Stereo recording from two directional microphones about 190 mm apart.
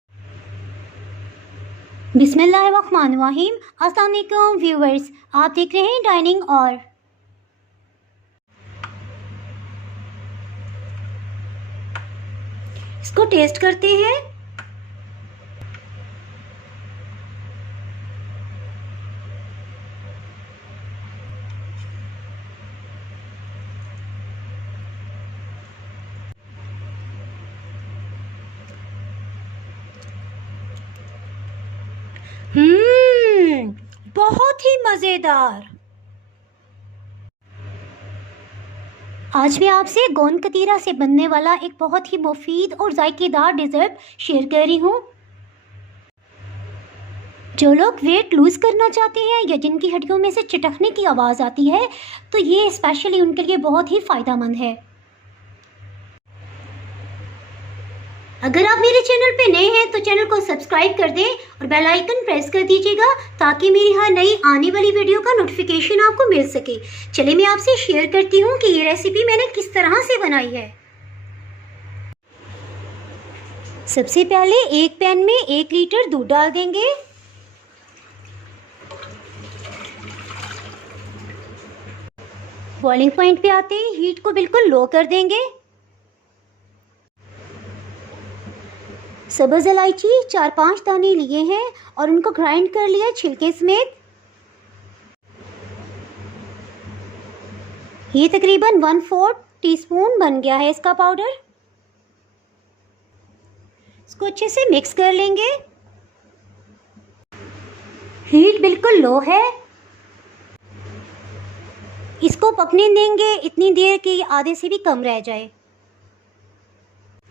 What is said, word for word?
बिस्मिल्लाहिर्रहमानिर्रहीम। अस्सलाम वालेकुम व्यूवर्स, आप देख रहे हैं डाइनिंग और इसको टेस्ट करते हैं। हम्म बहुत ही मज़ेदार। आज मैं आपसे गोंद कतीरा से बनने वाला एक बहुत ही मुफीद और जायकेदार डिज़र्ट शेयर कर रही हूँ। जो लोग वेट लूज़ करना चाहते हैं या जिनकी हड्डियों में से चटकने की आवाज़ आती है तो ये स्पेशली उनके लिए बहुत ही फ़ायदेमंद है। अगर आप मेरे चैनल पे नए हैं तो चैनल को सब्सक्राइब कर दें और बेल आइकन प्रेस कर दीजिएगा ताकि मेरी हर नई आने वाली वीडियो का नोटिफिकेशन आपको मिल सके। चलिए मैं आपसे शेयर करती हूँ कि ये रेसिपी मैंने किस तरह से बनाई है। सबसे पहले एक पैन में एक लीटर दूध डाल देंगे। बॉइलिंग पॉइंट पे आते ही हीट को बिल्कुल लो कर देंगे। सब्ज़ इलायची चार पांच दाने लिए हैं और उनको ग्राइंड कर लिया छिलके समेत। ये तकरीबन वन फोर्थ टीस्पून बन गया है इसका पाउडर। इसको अच्छे से मिक्स कर लेंगे। हीट बिल्कुल लो है। इसको पकने देंगे इतनी देर कि आधे से भी कम रह जाए।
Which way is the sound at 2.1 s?
30° right (ahead or behind).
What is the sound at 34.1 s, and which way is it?
Speech, 45° right (ahead or behind).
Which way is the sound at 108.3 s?
10° right (ahead or behind).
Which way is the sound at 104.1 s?
40° right (ahead or behind).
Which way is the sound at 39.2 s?
35° right (ahead or behind).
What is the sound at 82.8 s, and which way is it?
Speech, 40° right (ahead or behind).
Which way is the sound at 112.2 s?
30° right (ahead or behind).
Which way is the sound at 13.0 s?
55° right (ahead or behind).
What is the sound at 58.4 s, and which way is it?
A woman's voice, centre (ahead or behind).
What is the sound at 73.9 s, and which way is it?
Speech, 30° right (ahead or behind).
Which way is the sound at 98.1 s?
30° right (ahead or behind).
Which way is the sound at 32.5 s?
45° right (ahead or behind).